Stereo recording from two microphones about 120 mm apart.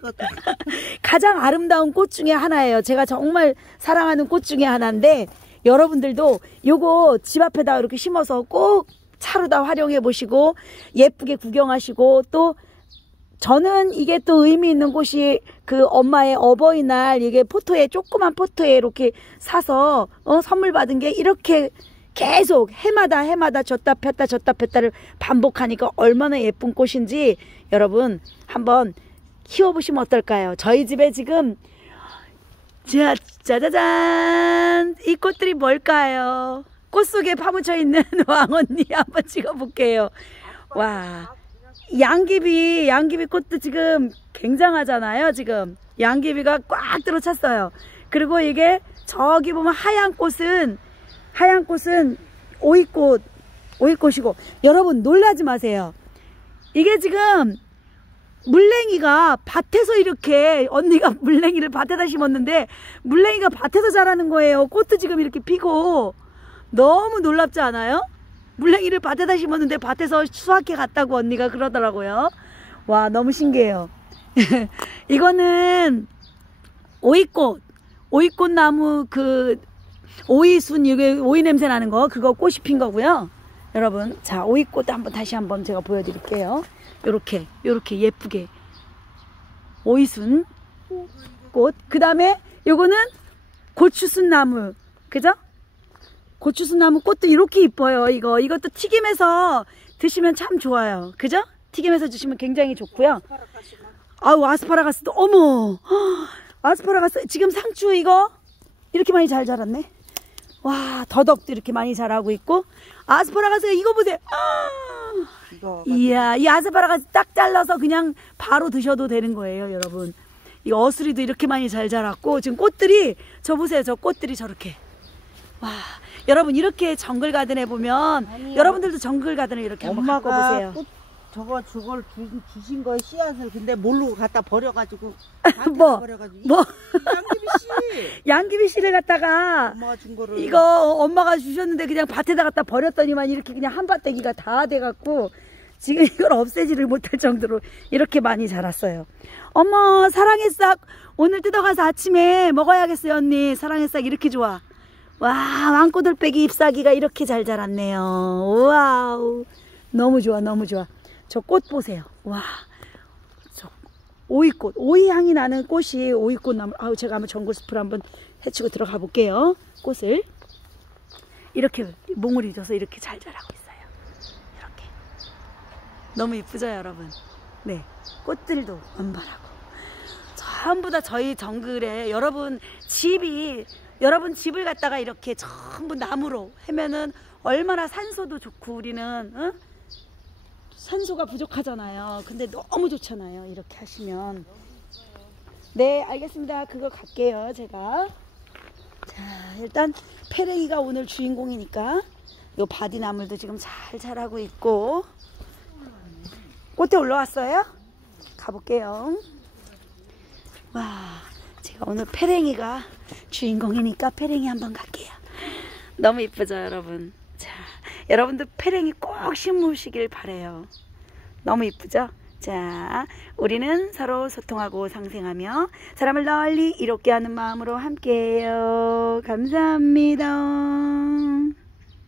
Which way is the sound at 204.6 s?
10° right (ahead or behind).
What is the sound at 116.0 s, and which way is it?
Speech, 10° left (ahead or behind).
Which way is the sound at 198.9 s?
30° left (ahead or behind).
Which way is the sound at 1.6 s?
5° left (ahead or behind).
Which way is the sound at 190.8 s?
40° left (ahead or behind).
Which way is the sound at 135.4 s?
15° left (ahead or behind).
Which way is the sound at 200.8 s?
45° left (ahead or behind).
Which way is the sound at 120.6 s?
10° left (ahead or behind).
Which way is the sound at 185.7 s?
Centre (ahead or behind).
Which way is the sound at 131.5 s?
15° right (ahead or behind).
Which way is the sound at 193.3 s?
35° left (ahead or behind).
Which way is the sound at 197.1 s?
55° left (ahead or behind).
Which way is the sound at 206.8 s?
20° left (ahead or behind).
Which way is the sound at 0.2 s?
10° left (ahead or behind).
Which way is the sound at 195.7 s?
35° left (ahead or behind).